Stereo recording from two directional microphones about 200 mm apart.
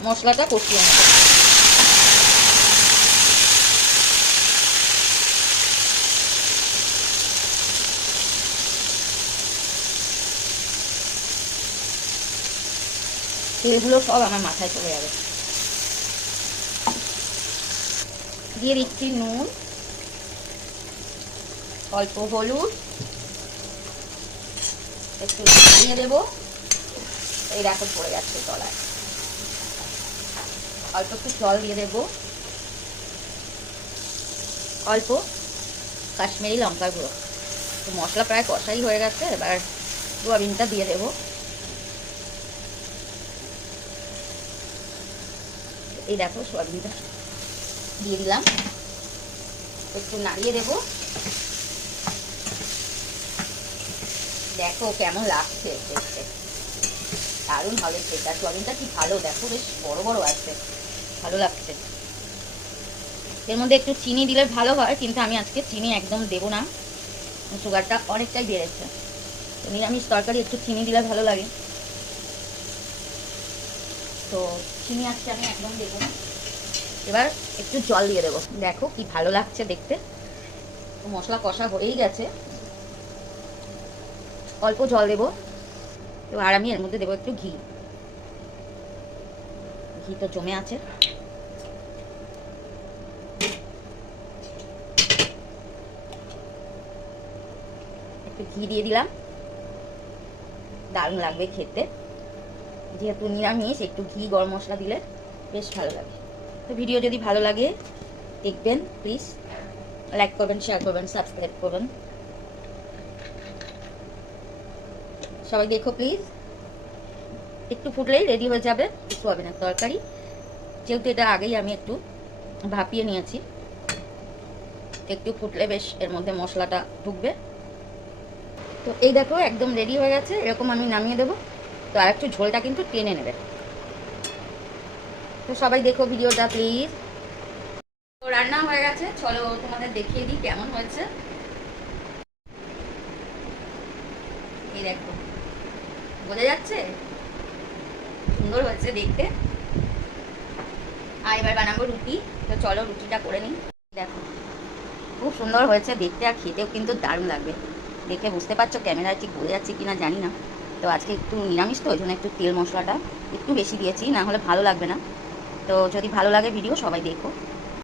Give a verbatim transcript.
মশলাটা কষিয়ে নেব। তেলগুলো সব আমার মাথায় চলে যাবে। দিয়ে দিচ্ছি নুন, অল্প হলুদ, একটু দিয়ে দেবো। এই দেখো পড়ে যাচ্ছে তলায়। অল্প একটু জল দিয়ে দেবো, অল্প কাশ্মীরি লঙ্কার গুঁড়ো। তো মশলা প্রায় কষাই হয়ে গেছে, এবার সোয়াবিনটা দিয়ে দেবো। এই দেখো সোয়াবিনটা দিয়ে দিলাম, একটু নাড়িয়ে দেবো। দেখো কেমন লাগছে দেখতে, দারুণ হবে সেটা। সোয়াবিনটা কি ভালো, দেখো বেশ বড় বড় আছে, ভালো লাগছে। এর মধ্যে একটু চিনি দিলে ভালো হয়, কিন্তু আমি আজকে চিনি একদম দেবো না, সুগারটা অনেকটাই বেড়েছে। তো নিরামিষ তরকারি একটু চিনি দিলে ভালো লাগে, তো চিনি আজকে আমি একদম দেবো না। এবার একটু জল দিয়ে দেবো। দেখো কি ভালো লাগছে দেখতে। তো মশলা কষা হয়েই গেছে, অল্প জল দেবো। আর আমি এর মধ্যে দেবো একটু ঘি। ঘি তো জমে আছে। একটু ঘি দিয়ে দিলাম, দারুণ লাগবে খেতে। যেহেতু নিরামিষ, একটু ঘি গরম মশলা দিলে বেশ ভালো লাগে। তো ভিডিও যদি ভালো লাগে দেখবেন, প্লিজ লাইক করবেন, শেয়ার করবেন, সাবস্ক্রাইব করবেন। সবাই দেখো প্লিজ। একটু ফুটলেই রেডি হয়ে যাবে সোয়াবিনের তরকারি। যেহেতু এটা আগেই আমি একটু ভাপিয়ে নিয়েছি, একটু ফুটলে বেশ এর মধ্যে মশলাটা ঢুকবে। তো এই দেখো একদম রেডি হয়ে গেছে, এরকম আমি নামিয়ে দেবো। তো আর একটু ঝোলটা কিন্তু টেনে নেবে। তো সবাই দেখো ভিডিওটা প্লিজ। তো রান্না হয়ে গেছে, চলো তোমাদের দেখিয়ে দিই কেমন হয়েছে। এই দেখো, বোঝা যাচ্ছে সুন্দর হয়েছে দেখতে। আর এবার বানাবো রুটি। তো চলো রুটিটা করে নিই। দেখো খুব সুন্দর হয়েছে দেখতে, আর খেতেও কিন্তু দারুণ লাগবে। দেখে বুঝতে পারছো, ক্যামেরায় ঠিক বোঝা যাচ্ছে কিনা জানি না। তো আজকে একটু নিরামিষ, তো ওই জন্য একটু তেল মশলাটা একটু বেশি দিয়েছি, না হলে ভালো লাগবে না। তো যদি ভালো লাগে ভিডিও সবাই দেখো।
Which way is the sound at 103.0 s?
15° right (ahead or behind).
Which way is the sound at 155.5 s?
10° left (ahead or behind).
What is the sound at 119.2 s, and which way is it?
A woman's voice, 10° right (ahead or behind).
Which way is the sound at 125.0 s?
5° right (ahead or behind).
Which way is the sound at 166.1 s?
10° left (ahead or behind).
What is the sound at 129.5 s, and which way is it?
A woman's voice, 5° right (ahead or behind).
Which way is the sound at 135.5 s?
15° right (ahead or behind).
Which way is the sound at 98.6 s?
10° right (ahead or behind).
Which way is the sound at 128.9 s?
15° left (ahead or behind).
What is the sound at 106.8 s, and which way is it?
A woman's voice, centre (ahead or behind).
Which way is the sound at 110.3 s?
25° left (ahead or behind).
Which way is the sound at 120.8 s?
5° right (ahead or behind).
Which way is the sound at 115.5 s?
20° left (ahead or behind).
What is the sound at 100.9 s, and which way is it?
A woman's voice, 15° right (ahead or behind).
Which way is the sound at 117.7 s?
10° left (ahead or behind).